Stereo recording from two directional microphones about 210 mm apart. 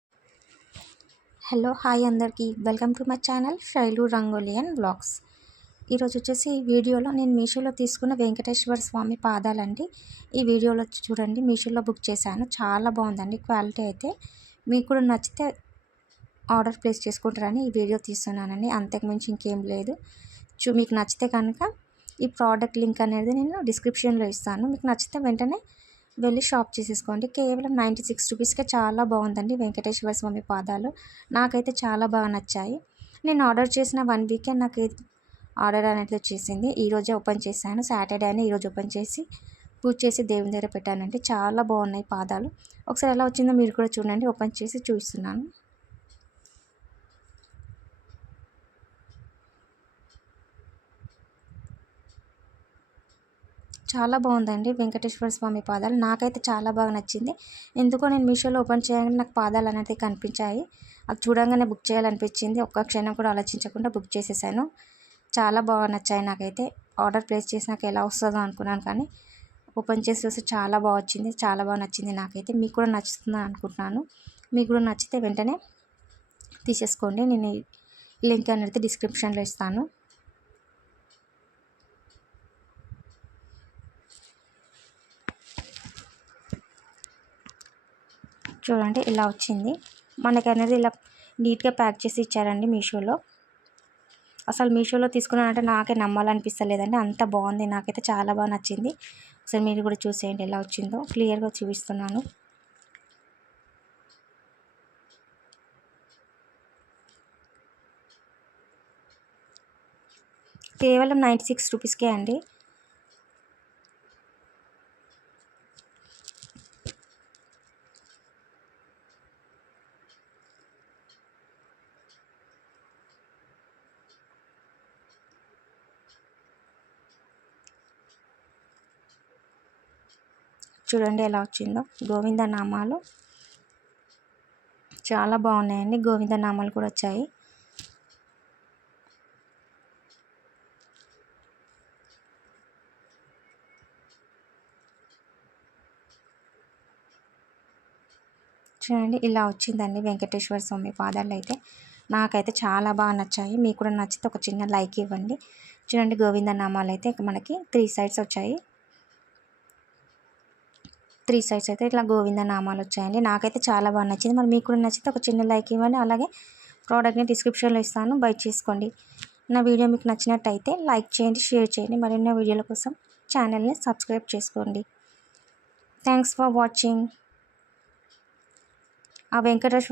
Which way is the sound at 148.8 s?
10° right (ahead or behind).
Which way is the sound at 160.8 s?
15° right (ahead or behind).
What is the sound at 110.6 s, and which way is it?
Speech, 10° right (ahead or behind).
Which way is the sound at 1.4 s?
15° right (ahead or behind).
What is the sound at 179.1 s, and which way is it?
Speech, 15° right (ahead or behind).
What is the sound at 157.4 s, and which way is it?
Speech, 10° right (ahead or behind).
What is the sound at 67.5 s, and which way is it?
A woman's voice, 15° right (ahead or behind).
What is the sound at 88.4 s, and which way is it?
Speech, 10° right (ahead or behind).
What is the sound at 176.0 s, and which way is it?
Speech, 15° right (ahead or behind).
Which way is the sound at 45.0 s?
15° right (ahead or behind).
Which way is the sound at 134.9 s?
10° right (ahead or behind).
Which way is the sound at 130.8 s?
10° right (ahead or behind).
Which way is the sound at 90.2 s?
10° right (ahead or behind).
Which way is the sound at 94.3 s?
10° right (ahead or behind).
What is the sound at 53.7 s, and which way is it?
Speech, 15° right (ahead or behind).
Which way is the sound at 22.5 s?
15° right (ahead or behind).